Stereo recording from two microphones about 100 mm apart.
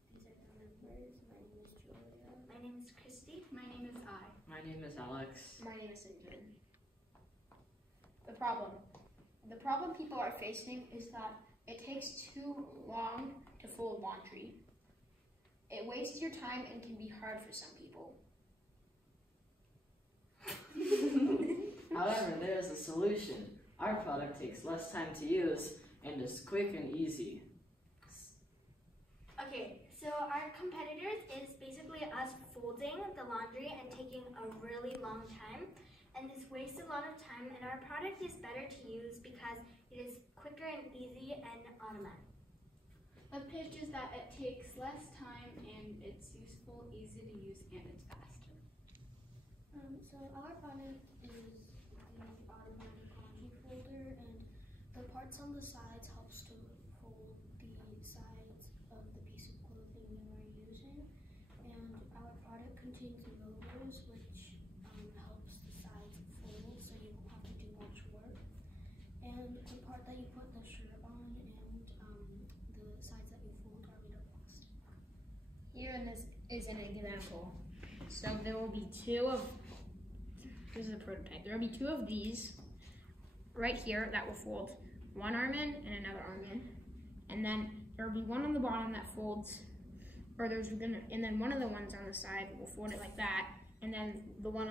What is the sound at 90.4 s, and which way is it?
A woman's voice, 15° right (ahead or behind).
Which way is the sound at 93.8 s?
15° right (ahead or behind).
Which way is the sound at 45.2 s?
25° left (ahead or behind).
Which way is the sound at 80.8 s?
10° right (ahead or behind).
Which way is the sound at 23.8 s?
20° left (ahead or behind).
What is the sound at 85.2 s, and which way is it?
A woman's voice, 15° right (ahead or behind).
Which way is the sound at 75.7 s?
35° right (ahead or behind).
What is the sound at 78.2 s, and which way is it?
A woman's voice, 25° right (ahead or behind).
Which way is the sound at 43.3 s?
10° left (ahead or behind).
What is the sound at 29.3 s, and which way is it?
A woman's voice, centre (ahead or behind).